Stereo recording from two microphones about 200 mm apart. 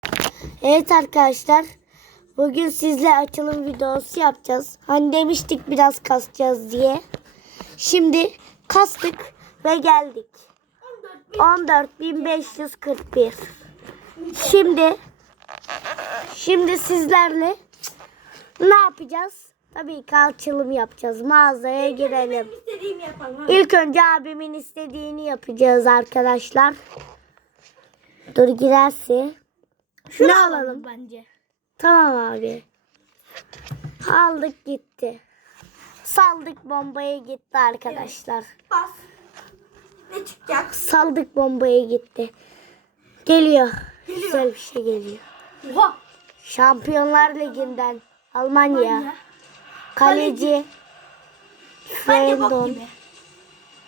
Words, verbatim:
Evet arkadaşlar, bugün sizle açılım videosu yapacağız. Hani demiştik biraz kasacağız diye. Şimdi kastık ve geldik. on dört bin beş yüz kırk bir. Şimdi Şimdi sizlerle ne yapacağız? Tabii ki açılım yapacağız. Mağazaya girelim. İlk önce abimin istediğini yapacağız arkadaşlar. Dur girerse. Şunu ne alalım? alalım bence. Tamam abi. Aldık gitti. Saldık bombaya gitti arkadaşlar. Evet, bas. Ne çıkacak? Saldık bombaya gitti. Geliyor. Geliyor. Güzel bir şey geliyor. Oha. Şampiyonlar Ligi'nden Almanya. Almanya. Kaleci. Fendon.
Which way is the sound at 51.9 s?
40° left (ahead or behind).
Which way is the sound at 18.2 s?
45° left (ahead or behind).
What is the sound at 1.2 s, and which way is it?
A woman's voice, 15° left (ahead or behind).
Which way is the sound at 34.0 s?
30° left (ahead or behind).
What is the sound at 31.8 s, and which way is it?
A woman's voice, 40° left (ahead or behind).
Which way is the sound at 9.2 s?
35° left (ahead or behind).